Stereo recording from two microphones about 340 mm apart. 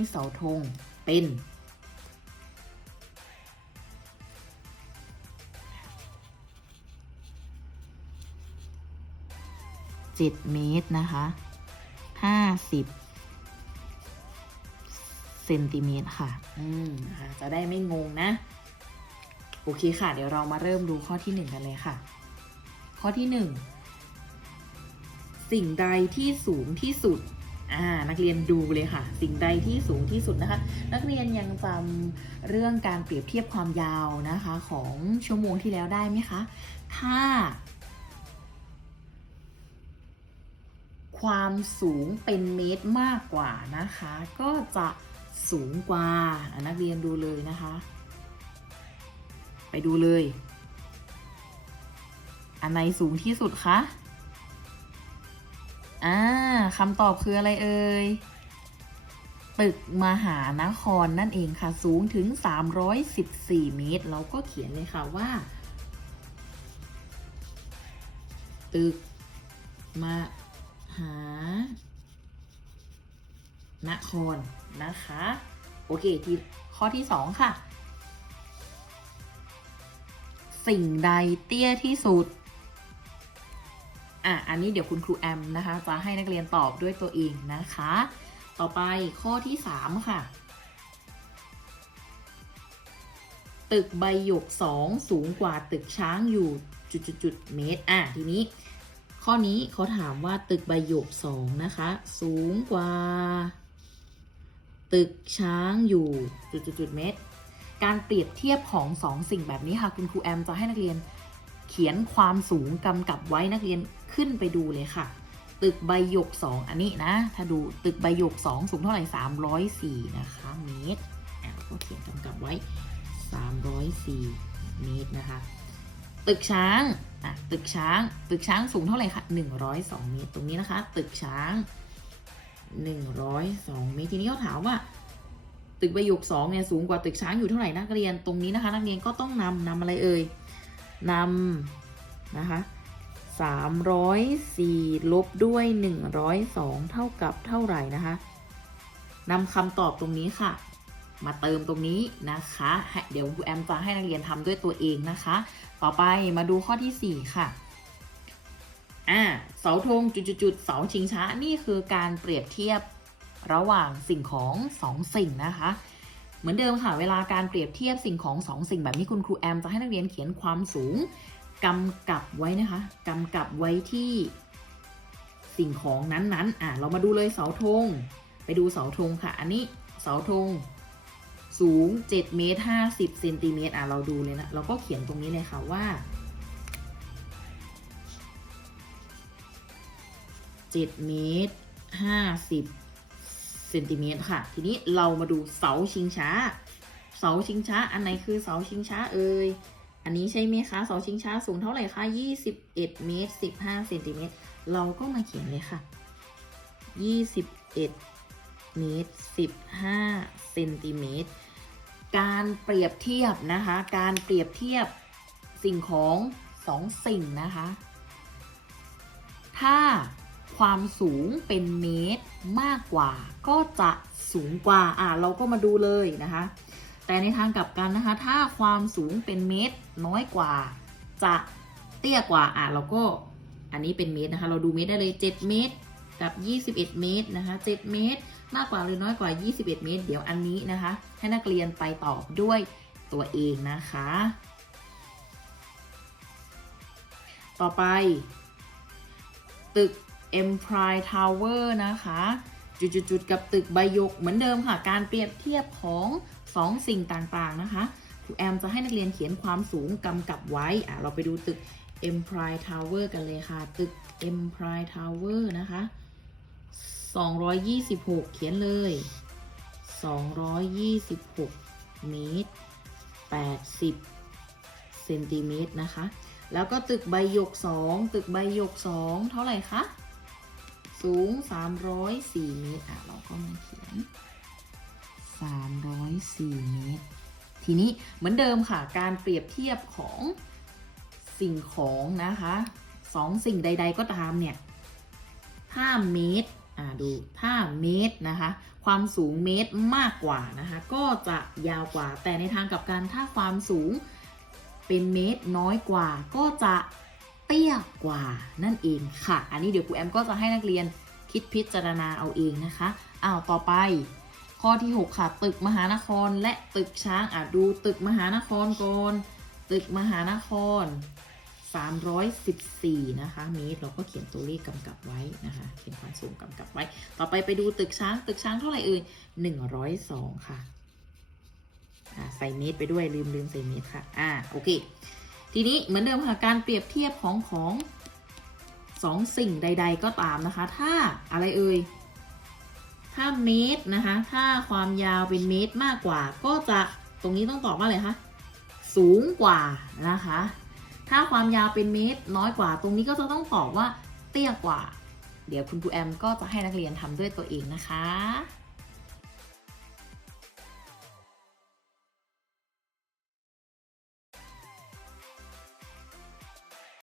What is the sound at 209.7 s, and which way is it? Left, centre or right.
A woman's voice, centre.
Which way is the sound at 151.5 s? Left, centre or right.
Centre.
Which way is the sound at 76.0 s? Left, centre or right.
Centre.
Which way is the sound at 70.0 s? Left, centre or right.
Centre.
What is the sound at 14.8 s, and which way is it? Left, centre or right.
Speech, centre.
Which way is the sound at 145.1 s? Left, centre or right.
Centre.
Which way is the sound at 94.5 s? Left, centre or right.
Centre.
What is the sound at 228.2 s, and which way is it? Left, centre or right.
A woman's voice, right.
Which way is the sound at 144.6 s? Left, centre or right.
Centre.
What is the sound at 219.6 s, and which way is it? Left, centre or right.
A woman's voice, centre.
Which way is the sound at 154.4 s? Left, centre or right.
Centre.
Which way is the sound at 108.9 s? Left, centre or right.
Centre.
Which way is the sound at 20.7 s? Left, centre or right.
Centre.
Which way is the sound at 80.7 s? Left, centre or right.
Centre.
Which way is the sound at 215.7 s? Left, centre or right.
Centre.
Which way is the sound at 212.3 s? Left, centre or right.
Centre.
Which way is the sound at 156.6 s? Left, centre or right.
Centre.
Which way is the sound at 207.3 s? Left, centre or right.
Right.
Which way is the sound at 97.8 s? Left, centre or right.
Centre.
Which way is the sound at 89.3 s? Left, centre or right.
Centre.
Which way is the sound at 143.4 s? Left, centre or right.
Centre.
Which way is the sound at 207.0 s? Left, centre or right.
Centre.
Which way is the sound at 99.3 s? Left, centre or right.
Centre.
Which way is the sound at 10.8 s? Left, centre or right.
Centre.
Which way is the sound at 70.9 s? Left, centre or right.
Centre.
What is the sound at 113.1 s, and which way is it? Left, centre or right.
Speech, centre.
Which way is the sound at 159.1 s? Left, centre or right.
Centre.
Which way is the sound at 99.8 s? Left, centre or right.
Centre.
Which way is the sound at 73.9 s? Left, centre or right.
Centre.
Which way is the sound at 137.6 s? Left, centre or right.
Centre.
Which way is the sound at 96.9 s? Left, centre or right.
Centre.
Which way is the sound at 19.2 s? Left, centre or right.
Centre.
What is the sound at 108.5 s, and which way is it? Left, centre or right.
Speech, centre.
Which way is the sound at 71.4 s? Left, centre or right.
Centre.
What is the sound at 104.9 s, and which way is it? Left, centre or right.
Speech, centre.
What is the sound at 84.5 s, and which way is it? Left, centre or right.
Speech, centre.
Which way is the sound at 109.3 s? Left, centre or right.
Centre.